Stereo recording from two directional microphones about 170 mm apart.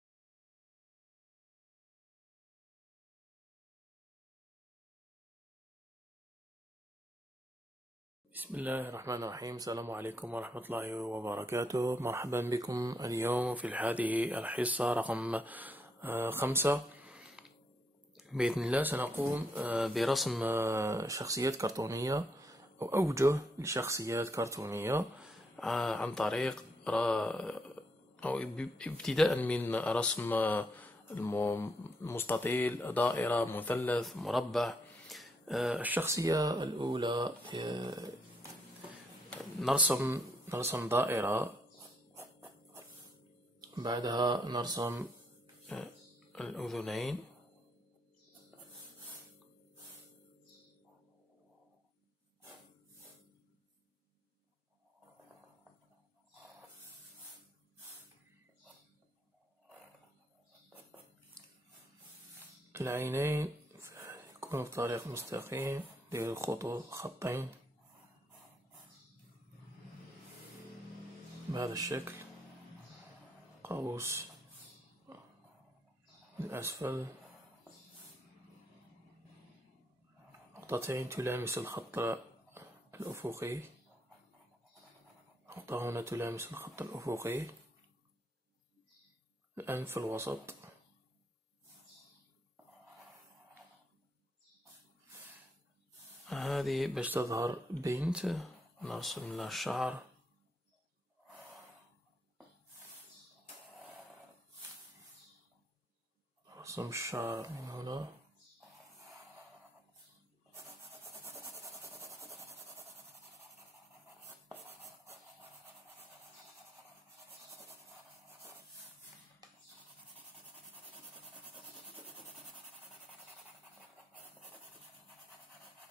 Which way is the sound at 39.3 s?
Centre (ahead or behind).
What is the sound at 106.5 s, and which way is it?
Speech, 20° right (ahead or behind).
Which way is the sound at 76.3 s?
15° right (ahead or behind).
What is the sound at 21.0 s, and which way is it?
Speech, 20° right (ahead or behind).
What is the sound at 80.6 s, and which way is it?
Speech, 15° right (ahead or behind).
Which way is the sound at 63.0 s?
15° right (ahead or behind).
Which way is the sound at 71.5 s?
20° right (ahead or behind).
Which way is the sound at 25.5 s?
Centre (ahead or behind).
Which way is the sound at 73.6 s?
15° right (ahead or behind).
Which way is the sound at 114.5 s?
15° right (ahead or behind).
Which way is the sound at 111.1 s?
15° right (ahead or behind).